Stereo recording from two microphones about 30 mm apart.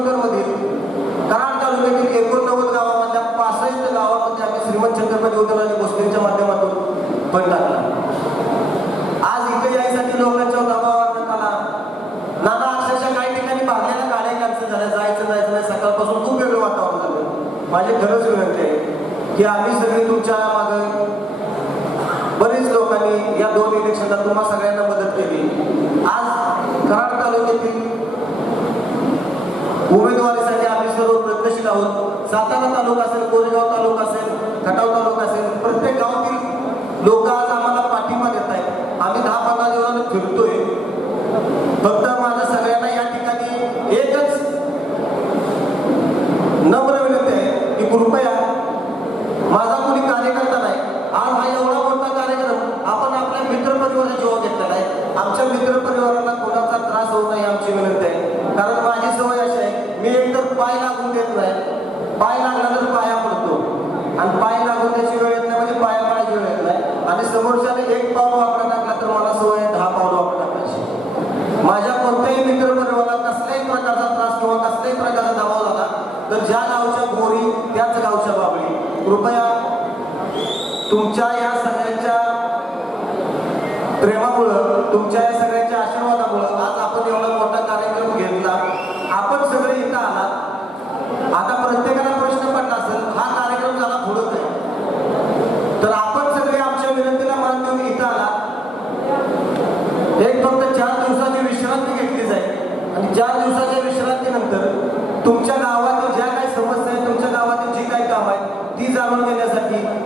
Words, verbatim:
कराड तालुक्यातील एकोणनव्वद गावामधल्या पासष्ट गावामध्ये आम्ही श्रीमंत छत्रपती उद्यानाच्या गोष्टींच्या माध्यमातून फंड टाकला. आज इथे यायसाठी लोकांच्या दबाव आणण्यात आला. नाना अक्षरशः काही ठिकाणी भागलेल्या गाड्या कॅन्सल झाल्या, जायचं जायचं नाही. सकाळपासून खूप वेगळं वातावरण झालं. माझी खरंच विनंती आहे की आम्ही सगळे तुमच्या मागे, बरेच लोकांनी या दोन इलेक्शनला तुम्हा सगळ्यांना मदत केली. आज कराड तालुक्यातील उमेदवारीसाठी आम्ही सर्व प्रयत्नशील आहोत. सातारा तालुका असेल, कोरेगाव तालुका असेल, खटाव तालुका असेल, प्रत्येक गावातील लोक आज आम्हाला पाठिंबा देत आहेत. आम्ही दहा पंधरा दिवसांनी फिरतोय. फक्त माझ्या सगळ्यांना या ठिकाणी एकच नम्र विनंती आहे की कृपया, माझा कोणी कार्यकर्ता नाही, आज हा एवढा मोठा कार्यक्रम आपण आपल्या मित्रपरिवाराच्या जीवा घेतलेला आहे. आमच्या मित्रपरिवाराला कोणाचा त्रास होऊ नये आमची विनंती आहे. कारण माझी सवय अशी आहे, मी एकतर पाय लागून देत नाही, पाय लागला तर पाया पडतो, आणि पाय लागून त्याची वेळ येत नाही म्हणजे पाया पडायची वेळ येत नाही. आणि समोरच्याने एक पाऊल वापरा टाकला तर मला सवय दहा पाऊल वापरा टाकायची. माझ्या कोणत्याही मित्रपरिवाराला कसल्याही प्रकारचा त्रास किंवा कसल्याही प्रकारचा दबाव झाला तर ज्या गावच्या गोरी त्याच गावच्या बाबळी. कृपया तुमच्या या सगळ्यांच्या प्रेमामुळं, तुमच्या या सगळ्यांच्या आशीर्वादामुळं आज आपण एवढा मोठा कार्यक्रम घेतला. आपण सगळे इथं आलात. आता प्रत्येकाला प्रश्न पडला असेल, हा कार्यक्रम झाला पुढं काय, तर आपण सगळे आमच्या विनंतीला मान देऊन इथं आलात. एक फक्त चार दिवसाची विश्रांती घेतली जाईल आणि चार दिवसाच्या विश्रांतीनंतर तुमच्या गावातील ज्या काही समस्या आहेत, तुमच्या गावातील जी काही काम आहेत ती जाणून घेण्यासाठी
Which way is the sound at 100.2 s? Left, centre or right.
Right.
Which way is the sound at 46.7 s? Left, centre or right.
Right.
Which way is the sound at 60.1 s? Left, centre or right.
Right.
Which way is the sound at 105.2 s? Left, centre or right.
Right.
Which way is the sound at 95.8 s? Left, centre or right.
Right.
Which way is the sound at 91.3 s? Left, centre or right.
Right.